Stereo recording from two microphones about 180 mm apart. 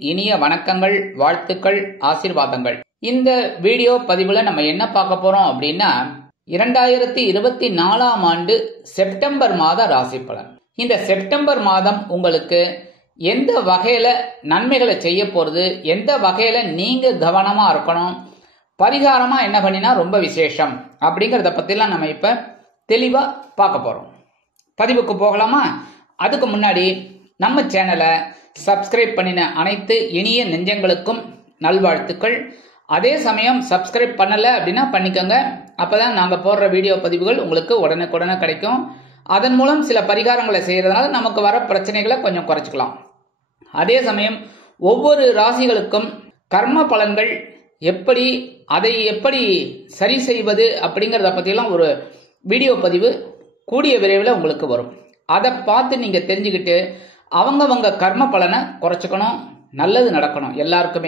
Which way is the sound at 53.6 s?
30° left (ahead or behind).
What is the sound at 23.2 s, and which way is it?
Speech, 30° left (ahead or behind).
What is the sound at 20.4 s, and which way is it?
Speech, 35° left (ahead or behind).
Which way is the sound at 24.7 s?
35° left (ahead or behind).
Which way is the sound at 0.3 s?
30° left (ahead or behind).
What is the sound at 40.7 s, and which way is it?
Speech, 30° left (ahead or behind).